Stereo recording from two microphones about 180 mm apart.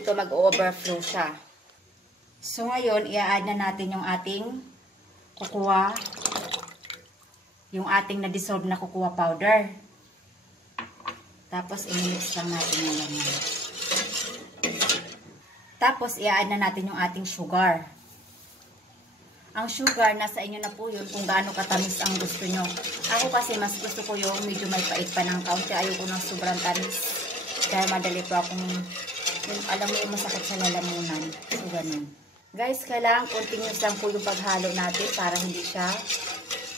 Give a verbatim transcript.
ito mag-overflow siya. So, ngayon, i-add na natin yung ating cocoa, yung ating na-dissolve na cocoa powder. Tapos, i-mix lang natin yung ganyan. Tapos, i-add na natin yung ating sugar. Ang sugar, nasa inyo na po yun kung gaano katamis ang gusto nyo. Ako kasi, mas gusto ko yung medyo may pait pa ng kaunti. Ayoko ng sobrang tamis. Dahil madali po akong, yung, alam mo yung masakit sa lalamunan. So, ganun. Guys, kailangan continuous lang po yung paghalo natin para hindi siya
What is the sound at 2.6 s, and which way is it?
A woman's voice, centre (ahead or behind).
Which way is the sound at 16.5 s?
5° right (ahead or behind).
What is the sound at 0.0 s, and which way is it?
Speech, 10° right (ahead or behind).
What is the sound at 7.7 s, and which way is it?
A woman's voice, centre (ahead or behind).